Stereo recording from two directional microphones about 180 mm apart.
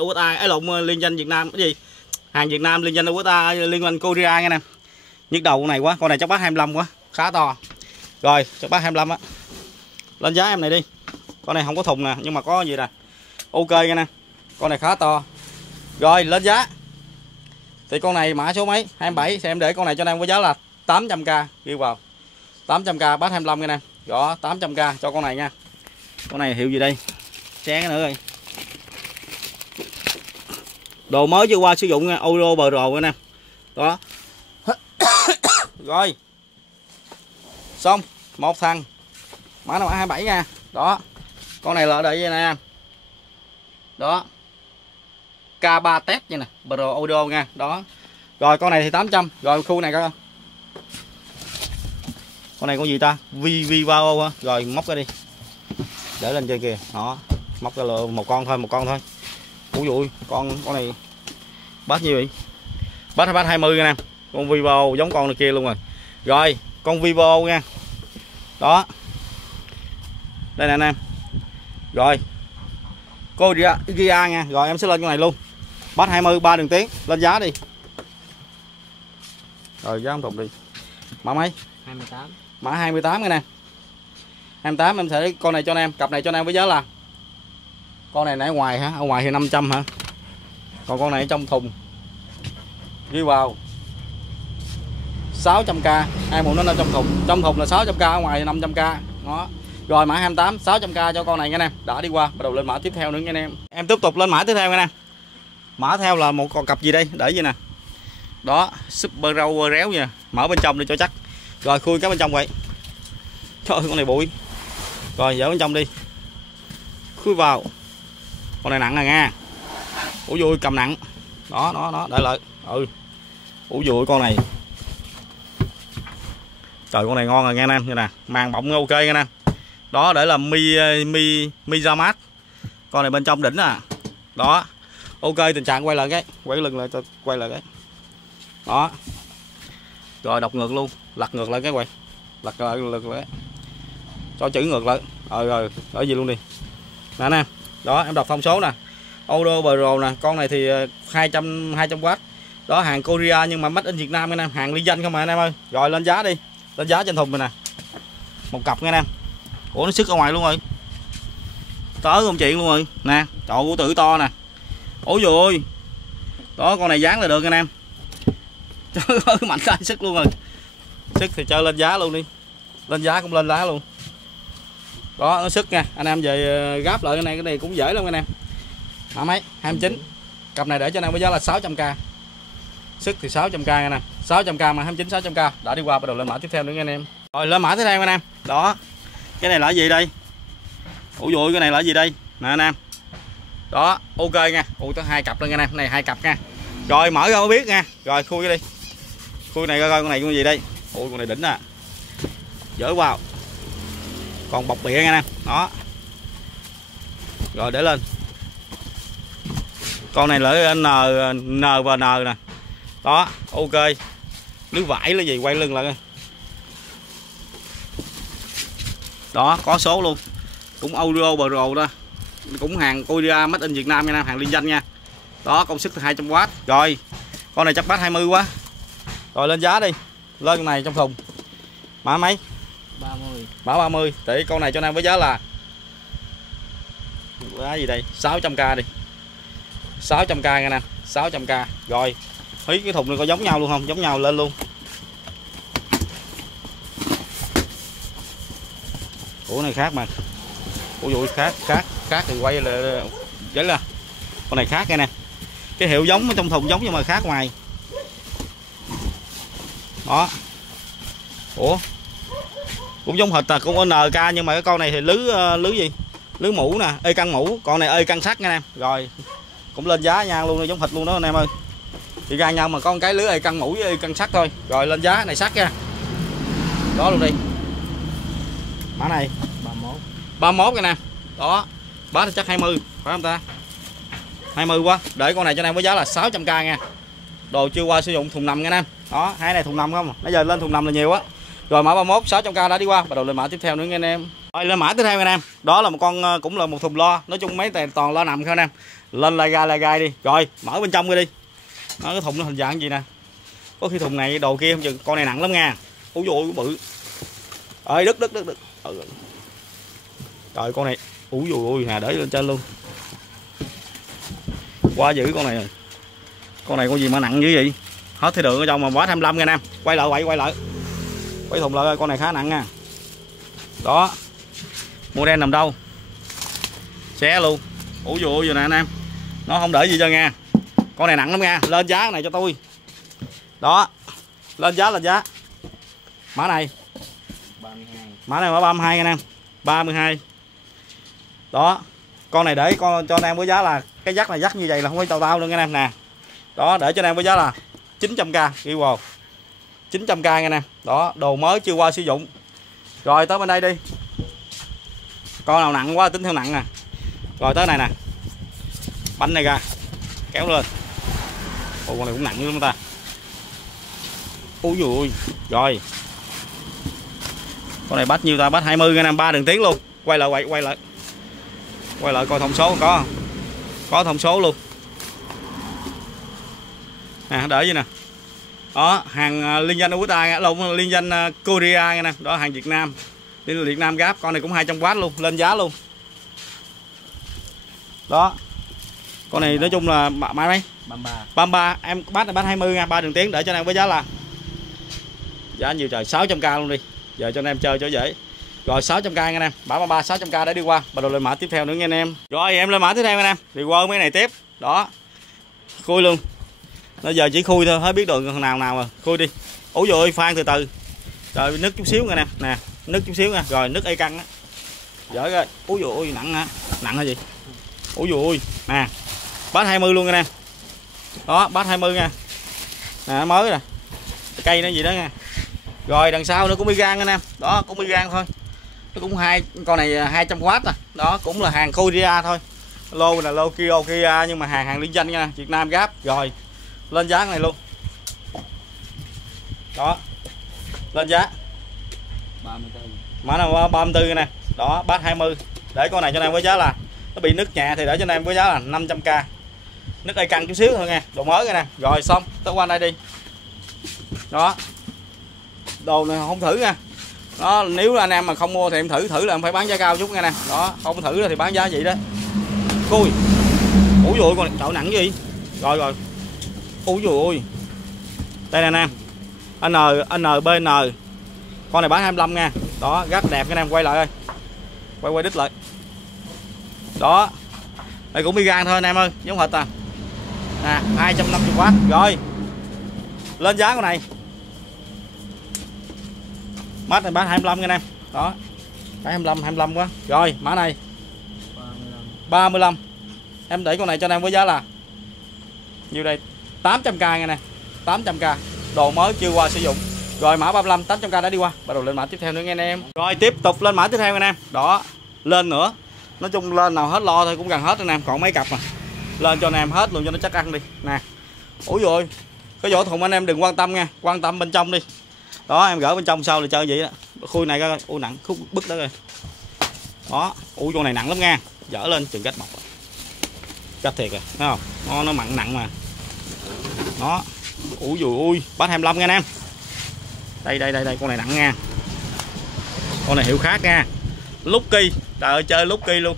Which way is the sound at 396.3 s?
5° left (ahead or behind).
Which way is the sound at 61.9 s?
10° left (ahead or behind).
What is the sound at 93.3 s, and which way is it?
Speech, 5° left (ahead or behind).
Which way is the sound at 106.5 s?
20° left (ahead or behind).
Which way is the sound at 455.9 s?
5° right (ahead or behind).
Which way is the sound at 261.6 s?
30° left (ahead or behind).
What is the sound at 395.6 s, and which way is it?
Speech, centre (ahead or behind).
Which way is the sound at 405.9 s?
Centre (ahead or behind).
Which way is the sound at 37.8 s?
Centre (ahead or behind).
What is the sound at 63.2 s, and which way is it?
A man's voice, 5° right (ahead or behind).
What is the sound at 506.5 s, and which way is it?
Speech, 10° right (ahead or behind).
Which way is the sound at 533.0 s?
5° left (ahead or behind).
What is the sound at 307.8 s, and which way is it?
Speech, centre (ahead or behind).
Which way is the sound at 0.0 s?
5° left (ahead or behind).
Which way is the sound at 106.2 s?
5° left (ahead or behind).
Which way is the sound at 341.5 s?
5° right (ahead or behind).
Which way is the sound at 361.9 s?
5° left (ahead or behind).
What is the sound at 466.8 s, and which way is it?
Speech, 5° right (ahead or behind).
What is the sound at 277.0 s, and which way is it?
A man's voice, 5° right (ahead or behind).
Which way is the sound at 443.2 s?
Centre (ahead or behind).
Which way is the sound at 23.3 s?
5° left (ahead or behind).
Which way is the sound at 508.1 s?
15° left (ahead or behind).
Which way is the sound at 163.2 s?
Centre (ahead or behind).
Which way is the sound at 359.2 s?
5° right (ahead or behind).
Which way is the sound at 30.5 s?
5° left (ahead or behind).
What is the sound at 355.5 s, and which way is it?
A man's voice, centre (ahead or behind).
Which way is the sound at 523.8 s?
Centre (ahead or behind).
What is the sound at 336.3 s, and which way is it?
Speech, centre (ahead or behind).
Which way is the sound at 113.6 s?
5° left (ahead or behind).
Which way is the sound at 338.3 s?
10° right (ahead or behind).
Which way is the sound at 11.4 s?
5° right (ahead or behind).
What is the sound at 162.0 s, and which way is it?
A man's voice, 5° right (ahead or behind).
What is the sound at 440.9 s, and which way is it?
Speech, centre (ahead or behind).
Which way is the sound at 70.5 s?
Centre (ahead or behind).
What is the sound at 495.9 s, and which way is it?
Speech, 10° left (ahead or behind).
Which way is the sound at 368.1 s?
5° left (ahead or behind).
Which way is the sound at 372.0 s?
Centre (ahead or behind).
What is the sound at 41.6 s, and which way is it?
A man's voice, 10° left (ahead or behind).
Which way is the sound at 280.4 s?
Centre (ahead or behind).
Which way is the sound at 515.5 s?
10° right (ahead or behind).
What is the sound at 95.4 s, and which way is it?
Speech, centre (ahead or behind).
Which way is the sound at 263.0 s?
5° left (ahead or behind).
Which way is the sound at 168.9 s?
5° left (ahead or behind).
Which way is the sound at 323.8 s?
10° right (ahead or behind).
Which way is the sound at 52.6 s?
10° left (ahead or behind).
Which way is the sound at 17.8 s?
5° left (ahead or behind).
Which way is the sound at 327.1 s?
5° left (ahead or behind).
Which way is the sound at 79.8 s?
Centre (ahead or behind).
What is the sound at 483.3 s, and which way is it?
Speech, 5° right (ahead or behind).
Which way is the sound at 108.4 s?
Centre (ahead or behind).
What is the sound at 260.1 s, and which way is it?
Speech, 5° right (ahead or behind).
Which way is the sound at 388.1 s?
25° right (ahead or behind).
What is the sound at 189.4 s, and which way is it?
Speech, 5° left (ahead or behind).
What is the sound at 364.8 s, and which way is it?
A man's voice, 5° left (ahead or behind).